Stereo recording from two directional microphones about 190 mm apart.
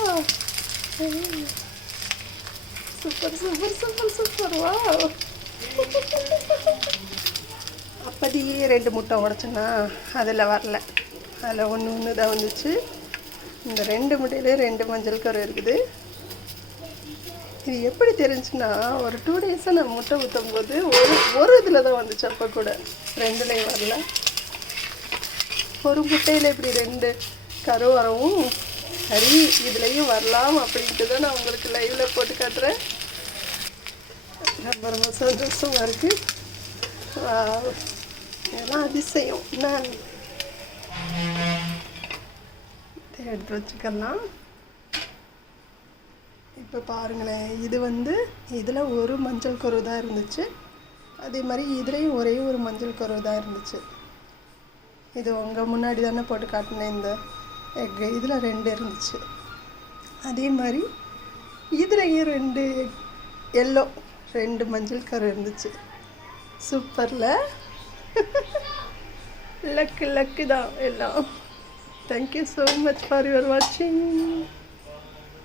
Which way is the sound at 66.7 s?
20° left (ahead or behind).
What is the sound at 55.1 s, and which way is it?
A woman's voice, 20° left (ahead or behind).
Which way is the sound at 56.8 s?
20° left (ahead or behind).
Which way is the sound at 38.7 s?
15° left (ahead or behind).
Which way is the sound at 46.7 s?
20° left (ahead or behind).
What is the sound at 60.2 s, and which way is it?
Speech, 15° left (ahead or behind).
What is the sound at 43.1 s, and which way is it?
A woman's voice, 10° left (ahead or behind).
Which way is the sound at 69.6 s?
10° left (ahead or behind).